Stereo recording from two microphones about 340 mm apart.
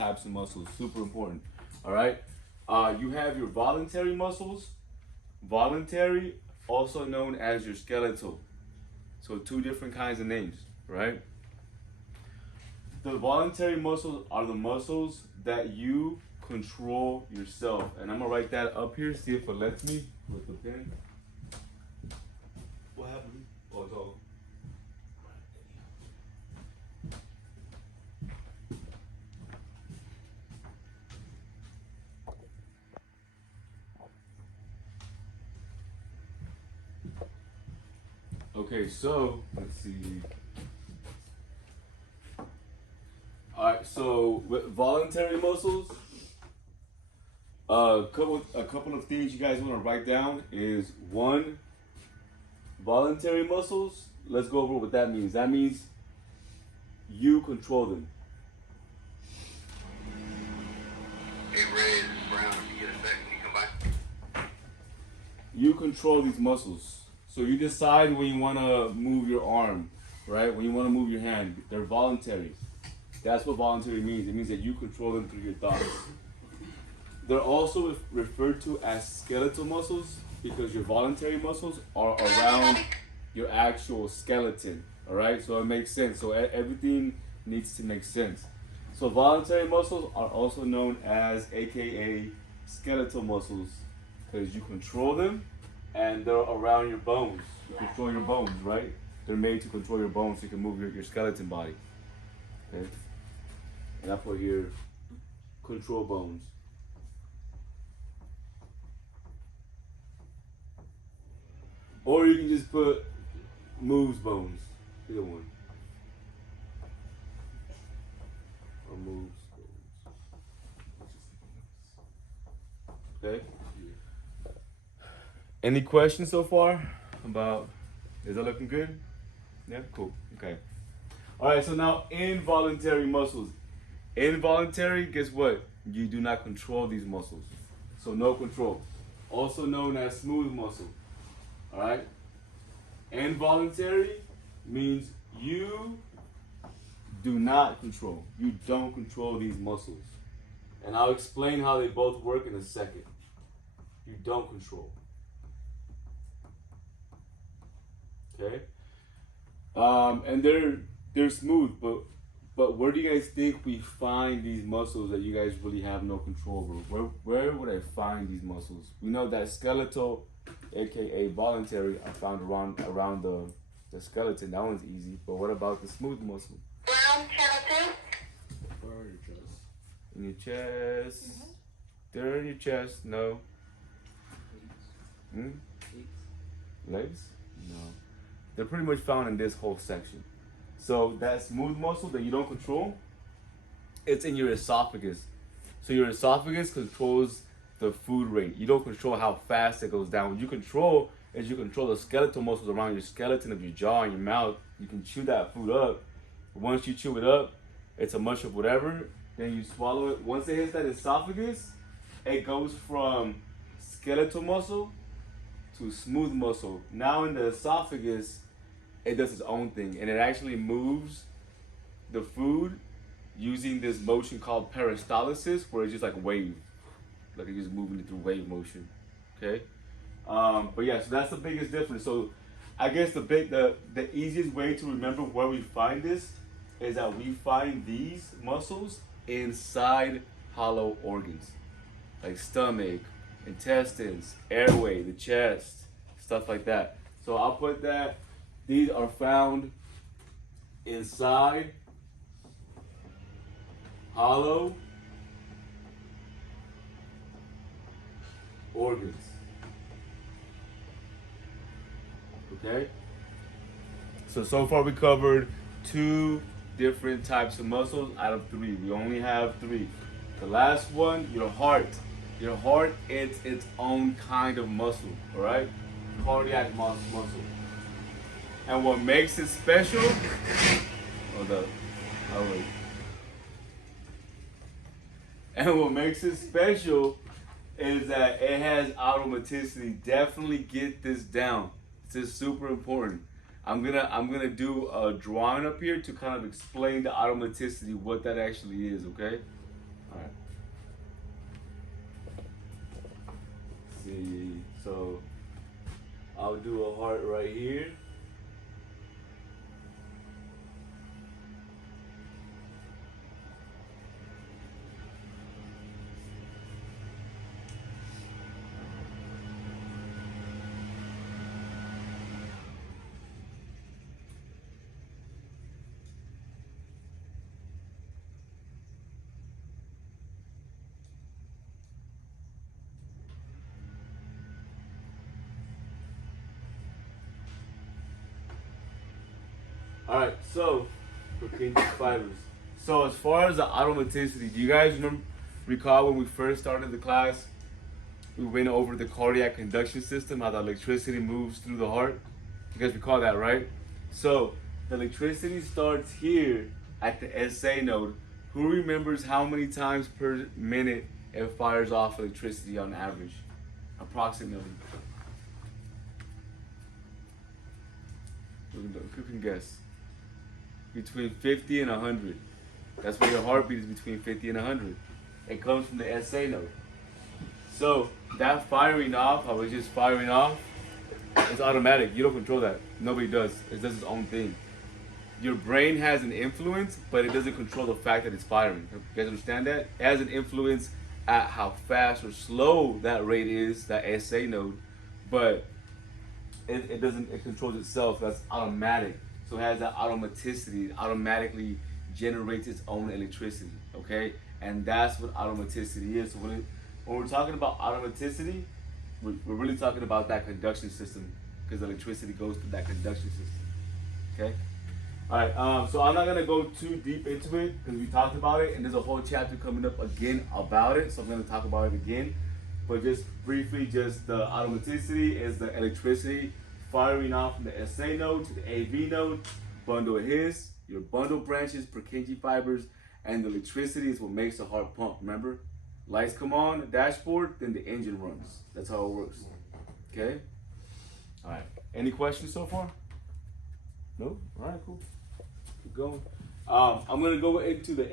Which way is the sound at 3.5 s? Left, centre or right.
Centre.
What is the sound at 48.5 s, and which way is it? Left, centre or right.
Speech, centre.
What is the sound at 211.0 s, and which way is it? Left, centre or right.
Speech, centre.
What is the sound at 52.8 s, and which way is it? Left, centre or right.
Speech, centre.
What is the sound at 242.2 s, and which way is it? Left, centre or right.
Speech, centre.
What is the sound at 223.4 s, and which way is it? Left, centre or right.
A man's voice, centre.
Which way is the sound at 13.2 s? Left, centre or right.
Centre.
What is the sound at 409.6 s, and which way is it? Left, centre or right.
Speech, centre.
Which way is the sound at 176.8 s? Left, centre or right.
Centre.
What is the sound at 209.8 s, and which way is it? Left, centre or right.
Speech, centre.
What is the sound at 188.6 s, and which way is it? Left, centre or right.
Speech, centre.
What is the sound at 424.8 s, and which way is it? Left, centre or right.
Speech, centre.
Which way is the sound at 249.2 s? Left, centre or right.
Centre.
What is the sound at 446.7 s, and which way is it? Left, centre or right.
A man's voice, centre.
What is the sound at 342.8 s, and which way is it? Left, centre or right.
Speech, centre.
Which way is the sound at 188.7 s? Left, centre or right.
Centre.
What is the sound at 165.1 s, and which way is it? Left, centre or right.
Speech, centre.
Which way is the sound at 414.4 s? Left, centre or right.
Centre.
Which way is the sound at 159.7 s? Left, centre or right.
Centre.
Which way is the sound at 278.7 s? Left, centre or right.
Centre.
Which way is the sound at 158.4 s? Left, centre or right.
Centre.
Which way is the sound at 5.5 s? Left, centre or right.
Centre.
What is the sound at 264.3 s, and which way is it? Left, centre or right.
A man's voice, centre.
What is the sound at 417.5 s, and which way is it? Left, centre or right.
A man's voice, centre.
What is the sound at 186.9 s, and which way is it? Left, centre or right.
Speech, centre.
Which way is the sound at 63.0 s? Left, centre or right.
Centre.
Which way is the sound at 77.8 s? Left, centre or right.
Centre.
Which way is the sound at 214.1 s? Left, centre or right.
Centre.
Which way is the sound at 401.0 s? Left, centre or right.
Centre.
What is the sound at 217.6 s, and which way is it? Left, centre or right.
A man's voice, centre.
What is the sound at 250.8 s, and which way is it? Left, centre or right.
Speech, centre.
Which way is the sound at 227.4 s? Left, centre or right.
Centre.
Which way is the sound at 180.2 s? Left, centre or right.
Centre.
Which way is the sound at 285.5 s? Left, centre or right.
Centre.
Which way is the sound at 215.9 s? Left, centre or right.
Centre.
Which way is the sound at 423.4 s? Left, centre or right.
Centre.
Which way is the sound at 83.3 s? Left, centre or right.
Centre.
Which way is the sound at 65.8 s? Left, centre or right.
Centre.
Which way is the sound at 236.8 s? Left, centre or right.
Centre.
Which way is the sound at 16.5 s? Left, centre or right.
Centre.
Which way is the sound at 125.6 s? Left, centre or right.
Centre.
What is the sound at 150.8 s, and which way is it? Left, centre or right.
Speech, centre.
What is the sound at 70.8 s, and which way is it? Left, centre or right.
Speech, centre.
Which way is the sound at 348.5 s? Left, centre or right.
Centre.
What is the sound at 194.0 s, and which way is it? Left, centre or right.
Speech, centre.